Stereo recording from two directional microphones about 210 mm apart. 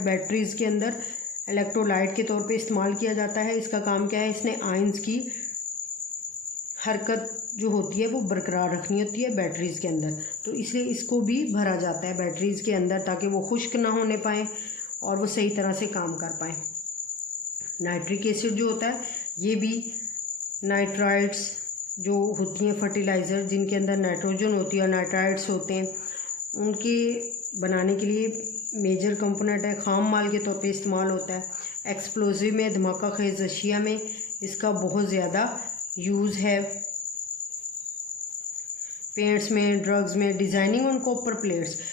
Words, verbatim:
Batteries के अंदर electrolyte के तौर पे इस्तेमाल किया जाता है। इसका काम क्या है, इसने आयंस की हरकत जो होती है वो बरकरार रखनी होती है बैटरीज़ के अंदर, तो इसलिए इसको भी भरा जाता है बैटरीज़ के अंदर ताकि वो खुश्क ना होने पाएँ और वो सही तरह से काम कर पाएँ। नाइट्रिक एसिड जो होता है ये भी नाइट्राइट्स जो होती हैं फर्टिलाइज़र जिनके अंदर नाइट्रोजन होती है और नाइट्राइट्स होते हैं उनके बनाने के लिए मेजर कंपोनेंट है, खाम माल के तौर पे इस्तेमाल होता है। एक्सप्लोजिव में, धमाका खेज अशिया में इसका बहुत ज़्यादा यूज़ है। पेंट्स में, ड्रग्स में, डिज़ाइनिंग ऑन कॉपर प्लेट्स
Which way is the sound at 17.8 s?
45° left (ahead or behind).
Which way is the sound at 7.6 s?
40° left (ahead or behind).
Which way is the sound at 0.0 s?
40° left (ahead or behind).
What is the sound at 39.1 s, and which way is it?
Speech, 40° left (ahead or behind).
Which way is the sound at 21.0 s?
45° left (ahead or behind).